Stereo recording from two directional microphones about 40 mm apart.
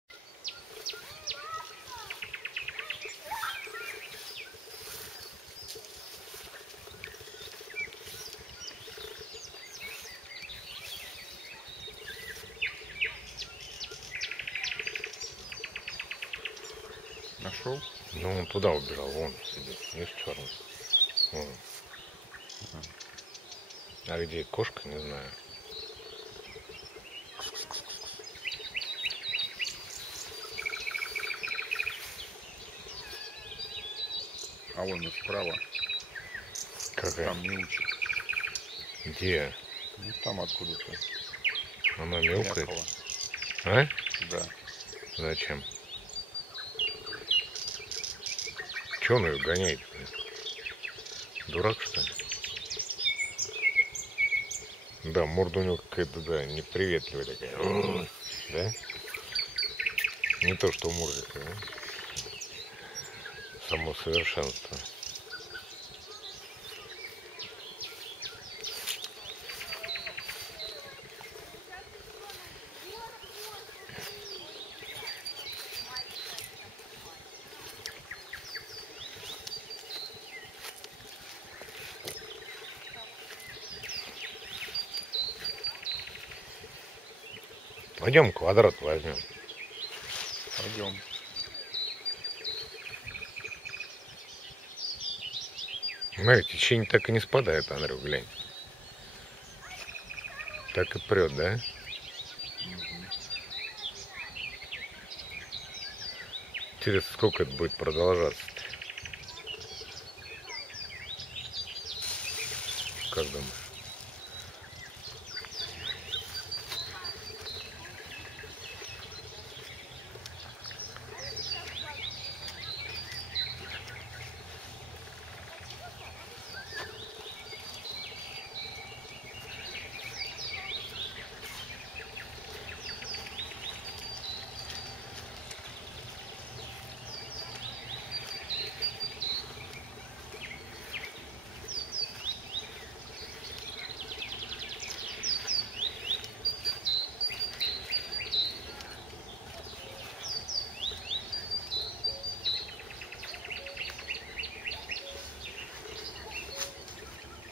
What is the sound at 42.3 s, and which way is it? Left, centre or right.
Speech, right.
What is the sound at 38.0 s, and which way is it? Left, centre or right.
Bird, right.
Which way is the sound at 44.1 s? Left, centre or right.
Right.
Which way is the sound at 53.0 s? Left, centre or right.
Right.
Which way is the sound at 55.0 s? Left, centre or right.
Centre.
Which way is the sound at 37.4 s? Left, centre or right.
Centre.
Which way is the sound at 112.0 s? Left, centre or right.
Left.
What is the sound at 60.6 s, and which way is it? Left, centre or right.
Speech, centre.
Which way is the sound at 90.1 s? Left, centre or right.
Left.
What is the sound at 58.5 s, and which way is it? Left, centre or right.
Speech, centre.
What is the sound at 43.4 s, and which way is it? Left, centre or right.
Insect, right.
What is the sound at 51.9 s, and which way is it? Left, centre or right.
Bird, right.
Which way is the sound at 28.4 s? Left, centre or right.
Centre.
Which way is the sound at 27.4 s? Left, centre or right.
Right.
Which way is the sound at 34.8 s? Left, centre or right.
Centre.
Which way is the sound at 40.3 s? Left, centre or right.
Centre.